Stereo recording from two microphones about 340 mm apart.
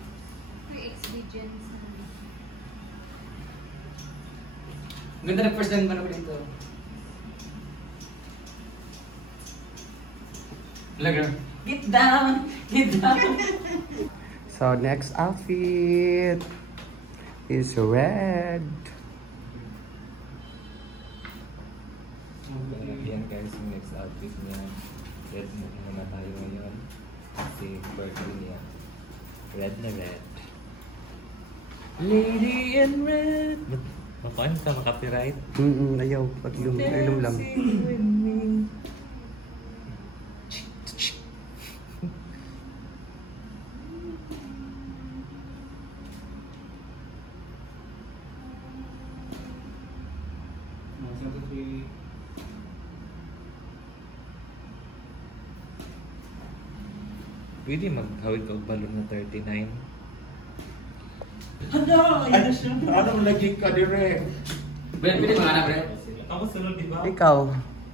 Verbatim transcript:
Experience. Ganda na first time ko na ko dito. Lager. Get down! Get down! So next outfit is red. Yan guys, yung next outfit niya. Red muna tayo ngayon. Kasi birthday niya. Red na red. Lady in red. Mapaan ka makapiright? Mm-mm, ayaw. Pag ilum, ilum lang. Pwede maghawid ka balon na thirty-nine. Hala! Ano siya? Ano lagi ka dire? Bre, pwede mga anak, bre? Ako sunod, di ba? Ikaw.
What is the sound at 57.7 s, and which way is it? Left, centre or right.
A man's voice, left.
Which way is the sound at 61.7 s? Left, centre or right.
Left.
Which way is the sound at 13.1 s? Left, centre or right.
Centre.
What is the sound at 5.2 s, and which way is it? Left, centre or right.
Speech, centre.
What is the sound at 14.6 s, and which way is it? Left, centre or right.
Speech, centre.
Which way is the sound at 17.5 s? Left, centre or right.
Centre.